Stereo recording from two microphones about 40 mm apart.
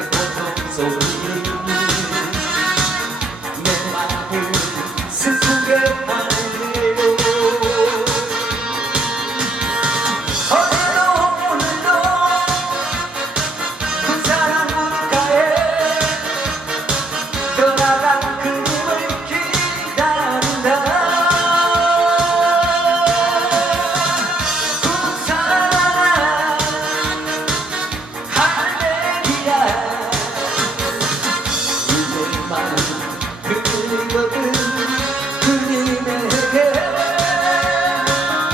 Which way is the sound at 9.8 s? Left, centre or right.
Right.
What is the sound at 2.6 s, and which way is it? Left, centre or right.
Music, centre.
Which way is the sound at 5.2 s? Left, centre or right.
Centre.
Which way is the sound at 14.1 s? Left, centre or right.
Centre.